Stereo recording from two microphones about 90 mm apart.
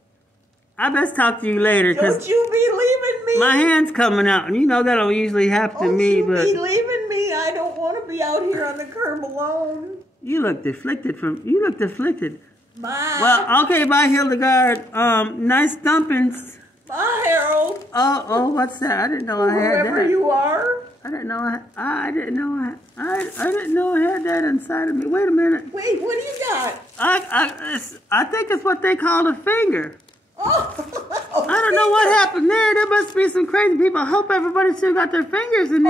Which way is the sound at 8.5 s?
30° right (ahead or behind).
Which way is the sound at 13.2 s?
25° left (ahead or behind).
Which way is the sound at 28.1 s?
30° left (ahead or behind).